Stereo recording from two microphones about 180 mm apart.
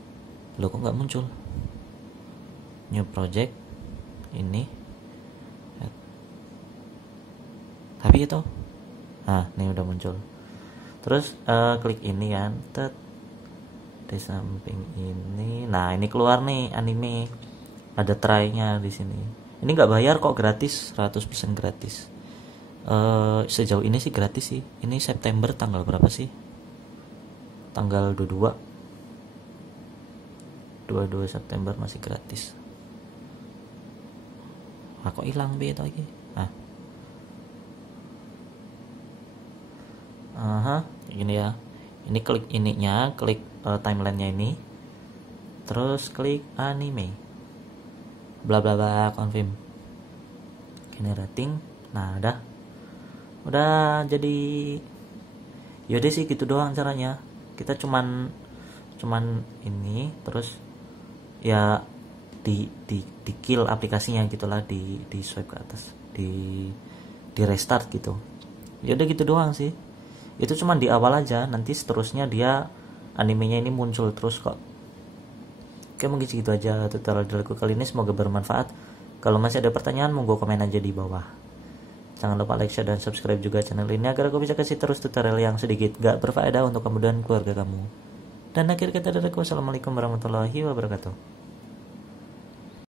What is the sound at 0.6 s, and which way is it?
A man's voice, 30° right (ahead or behind).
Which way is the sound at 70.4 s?
20° right (ahead or behind).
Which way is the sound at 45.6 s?
15° right (ahead or behind).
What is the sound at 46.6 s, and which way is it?
Speech, 15° right (ahead or behind).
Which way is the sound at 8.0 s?
30° right (ahead or behind).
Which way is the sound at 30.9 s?
15° right (ahead or behind).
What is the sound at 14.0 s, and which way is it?
Speech, 15° right (ahead or behind).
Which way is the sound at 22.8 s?
30° right (ahead or behind).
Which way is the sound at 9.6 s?
20° right (ahead or behind).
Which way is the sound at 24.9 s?
35° right (ahead or behind).